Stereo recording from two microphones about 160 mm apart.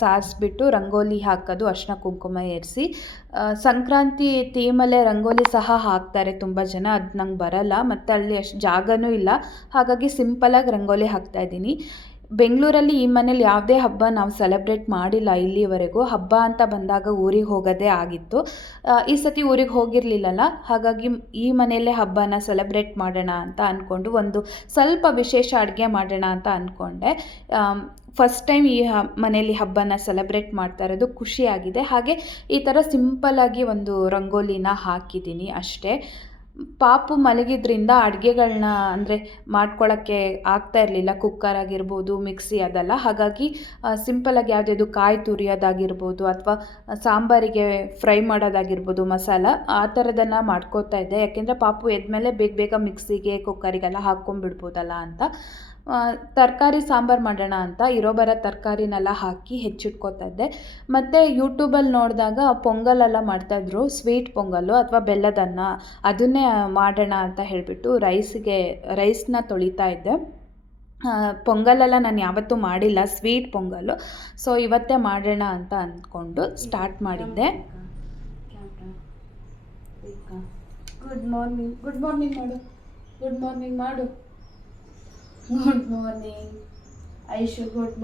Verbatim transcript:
ಸಾರಿಸ್ಬಿಟ್ಟು ರಂಗೋಲಿ ಹಾಕೋದು, ಅರಿಶಿನ ಕುಂಕುಮ ಏರಿಸಿ. ಸಂಕ್ರಾಂತಿ ಥೀಮಲ್ಲೇ ರಂಗೋಲಿ ಸಹ ಹಾಕ್ತಾರೆ ತುಂಬ ಜನ. ಅದು ನಂಗೆ ಬರಲ್ಲ, ಮತ್ತು ಅಲ್ಲಿ ಅಷ್ಟು ಜಾಗನೂ ಇಲ್ಲ, ಹಾಗಾಗಿ ಸಿಂಪಲಾಗಿ ರಂಗೋಲಿ ಹಾಕ್ತಾಯಿದ್ದೀನಿ. ಬೆಂಗಳೂರಲ್ಲಿ ಈ ಮನೇಲಿ ಯಾವುದೇ ಹಬ್ಬ ನಾವು ಸೆಲೆಬ್ರೇಟ್ ಮಾಡಿಲ್ಲ ಇಲ್ಲಿವರೆಗೂ. ಹಬ್ಬ ಅಂತ ಬಂದಾಗ ಊರಿಗೆ ಹೋಗೋದೇ ಆಗಿತ್ತು. ಈ ಸತಿ ಊರಿಗೆ ಹೋಗಿರಲಿಲ್ಲಲ್ಲ, ಹಾಗಾಗಿ ಈ ಮನೆಯಲ್ಲೇ ಹಬ್ಬನ ಸೆಲೆಬ್ರೇಟ್ ಮಾಡೋಣ ಅಂತ ಅಂದ್ಕೊಂಡು ಒಂದು ಸ್ವಲ್ಪ ವಿಶೇಷ ಅಡುಗೆ ಮಾಡೋಣ ಅಂತ ಅಂದ್ಕೊಂಡೆ. ಫಸ್ಟ್ ಟೈಮ್ ಈ ಹ ಮನೆಯಲ್ಲಿ ಹಬ್ಬನ ಸೆಲೆಬ್ರೇಟ್ ಮಾಡ್ತಾ ಇರೋದು, ಖುಷಿಯಾಗಿದೆ. ಹಾಗೆ ಈ ಥರ ಸಿಂಪಲ್ಲಾಗಿ ಒಂದು ರಂಗೋಲಿನ ಹಾಕಿದ್ದೀನಿ ಅಷ್ಟೇ. ಪಾಪು ಮಲಗಿದ್ರಿಂದ ಅಡುಗೆಗಳನ್ನ ಅಂದರೆ ಮಾಡ್ಕೊಳ್ಳೋಕ್ಕೆ ಆಗ್ತಾ ಇರಲಿಲ್ಲ, ಕುಕ್ಕರ್ ಆಗಿರ್ಬೋದು, ಮಿಕ್ಸಿ ಅದೆಲ್ಲ. ಹಾಗಾಗಿ ಸಿಂಪಲಾಗಿ ಯಾವುದ್ಯಾವುದು ಕಾಯಿ ತುರಿಯೋದಾಗಿರ್ಬೋದು ಅಥವಾ ಸಾಂಬಾರಿಗೆ ಫ್ರೈ ಮಾಡೋದಾಗಿರ್ಬೋದು, ಮಸಾಲ ಆ ಥರದನ್ನು ಮಾಡ್ಕೋತಾ ಇದ್ದೆ. ಯಾಕೆಂದರೆ ಪಾಪು ಎದ್ಮೇಲೆ ಬೇಗ ಬೇಗ ಮಿಕ್ಸಿಗೆ ಕುಕ್ಕರಿಗೆಲ್ಲ ಹಾಕ್ಕೊಂಡ್ಬಿಡ್ಬೋದಲ್ಲ ಅಂತ. ತರಕಾರಿ ಸಾಂಬಾರು ಮಾಡೋಣ ಅಂತ ಇರೋ ಬರೋ ತರಕಾರಿನೆಲ್ಲ ಹಾಕಿ ಹೆಚ್ಚಿಟ್ಕೋತಾ ಇದ್ದೆ. ಮತ್ತು ಯೂಟ್ಯೂಬಲ್ಲಿ ನೋಡಿದಾಗ ಪೊಂಗಲೆಲ್ಲ ಮಾಡ್ತಾಯಿದ್ರು, ಸ್ವೀಟ್ ಪೊಂಗಲ್ಲು ಅಥವಾ ಬೆಲ್ಲದನ್ನ, ಅದನ್ನೇ ಮಾಡೋಣ ಅಂತ ಹೇಳಿಬಿಟ್ಟು ರೈಸಿಗೆ ರೈಸನ್ನ ತೊಳಿತಾ ಇದ್ದೆ. ಪೊಂಗಲೆಲ್ಲ ನಾನು ಯಾವತ್ತೂ ಮಾಡಿಲ್ಲ, ಸ್ವೀಟ್ ಪೊಂಗಲ್ಲು. ಸೊ ಇವತ್ತೇ ಮಾಡೋಣ ಅಂತ ಅಂದ್ಕೊಂಡು ಸ್ಟಾರ್ಟ್ ಮಾಡಿದ್ದೆ. ಗುಡ್ ಮಾರ್ನಿಂಗ್ ಗುಡ್ ಮಾರ್ನಿಂಗ್ ಮಾಡು ಗುಡ್ ಮಾರ್ನಿಂಗ್ ಮಾಡು ಗುಡ್ ಮಾರ್ನಿಂಗ್ ಐಶು. ಗುಡ್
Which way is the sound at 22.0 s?
35° left (ahead or behind).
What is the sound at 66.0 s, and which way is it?
A woman's voice, 30° left (ahead or behind).